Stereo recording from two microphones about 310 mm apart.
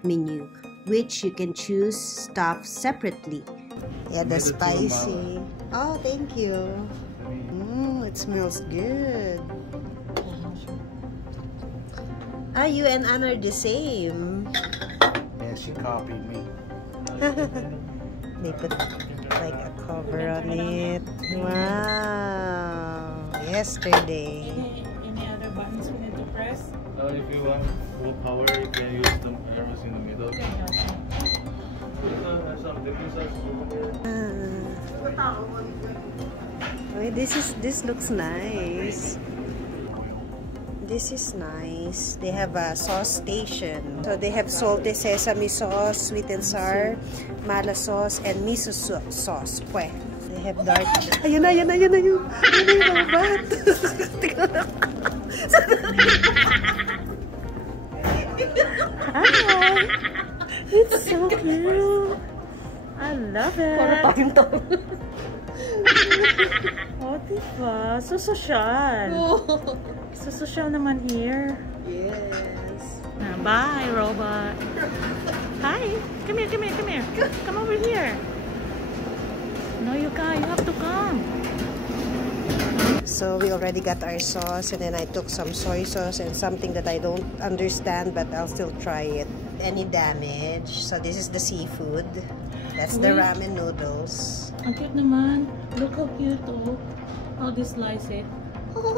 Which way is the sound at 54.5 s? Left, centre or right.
Centre.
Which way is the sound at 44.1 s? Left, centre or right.
Centre.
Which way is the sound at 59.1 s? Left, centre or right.
Centre.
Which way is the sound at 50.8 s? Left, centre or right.
Centre.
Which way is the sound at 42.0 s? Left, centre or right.
Centre.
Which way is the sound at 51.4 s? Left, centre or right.
Centre.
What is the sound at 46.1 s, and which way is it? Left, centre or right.
A woman's voice, right.